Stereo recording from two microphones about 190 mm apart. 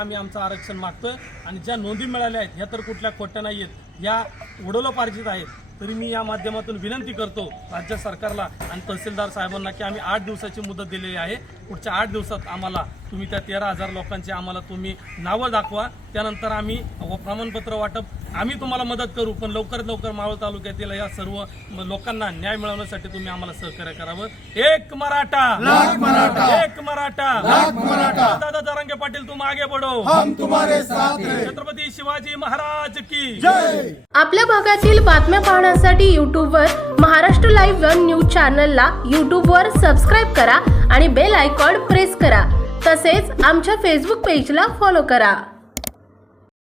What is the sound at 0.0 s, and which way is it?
A man's voice, 20° left (ahead or behind).